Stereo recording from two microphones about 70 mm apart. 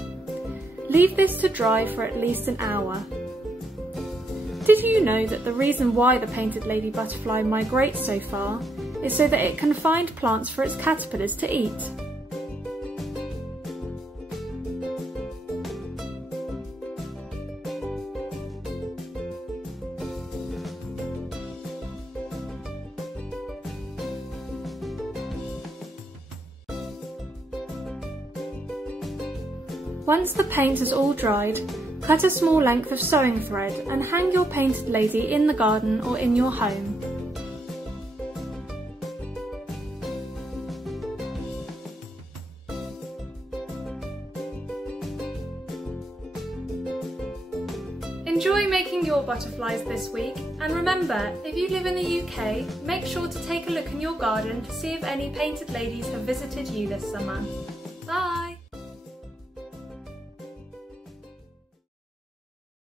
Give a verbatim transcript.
Leave this to dry for at least an hour. Did you know that the reason why the painted lady butterfly migrates so far is so that it can find plants for its caterpillars to eat? Once the paint is all dried, cut a small length of sewing thread and hang your painted lady in the garden or in your home. Enjoy making your butterflies this week, and remember, if you live in the U K, make sure to take a look in your garden to see if any painted ladies have visited you this summer. Bye!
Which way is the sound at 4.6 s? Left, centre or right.
Right.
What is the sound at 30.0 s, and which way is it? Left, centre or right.
A woman's voice, right.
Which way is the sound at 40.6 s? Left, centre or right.
Centre.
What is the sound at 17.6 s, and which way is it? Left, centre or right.
Music, centre.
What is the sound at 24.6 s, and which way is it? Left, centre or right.
Music, centre.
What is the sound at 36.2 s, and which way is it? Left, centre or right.
A woman's voice, centre.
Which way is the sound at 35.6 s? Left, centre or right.
Centre.